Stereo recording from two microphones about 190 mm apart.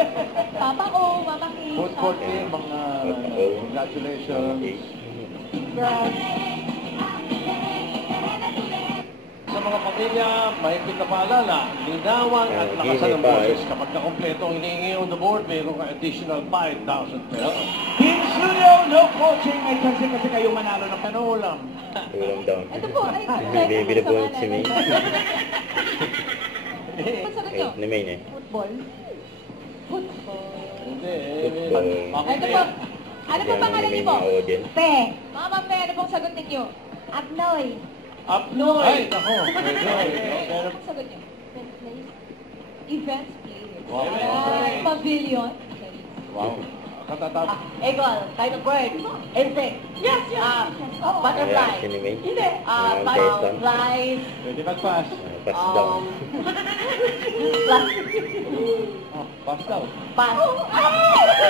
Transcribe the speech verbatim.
Papa O, Mama K. Good for team, mga congratulations. Sa mga pamilya, mahigpit na paalala, linawan at lakasan ng boses. Kapag nakompleto ang hinihingi on the board, mayroong additional five thousand pesos. Team Studio, no coaching. May chance kasi kayo manalo ng panulam. Ulam daw. Ito po, ay, baby na po si May. Ay, na May niya. Football. Football. Hindi. Ito po. Ano po pangalan niyo po? Pe. Mama Pe, ano pong sagot ninyo? Apnoy. Apnoy! Ay, ako. Ano pong sagot niyo? Events place. Wow. Pavilion. Wow. Katatap. Eagle. Kind of bird. Insect. Yes, yes. Butterfly. Hindi. Flies. Pwede mag-pass. Pass down. Pass down. Pass.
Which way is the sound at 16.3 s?
25° right (ahead or behind).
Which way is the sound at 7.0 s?
25° right (ahead or behind).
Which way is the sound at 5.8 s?
25° right (ahead or behind).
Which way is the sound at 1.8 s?
25° right (ahead or behind).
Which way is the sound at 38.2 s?
25° right (ahead or behind).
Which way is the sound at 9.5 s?
20° right (ahead or behind).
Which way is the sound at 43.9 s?
25° right (ahead or behind).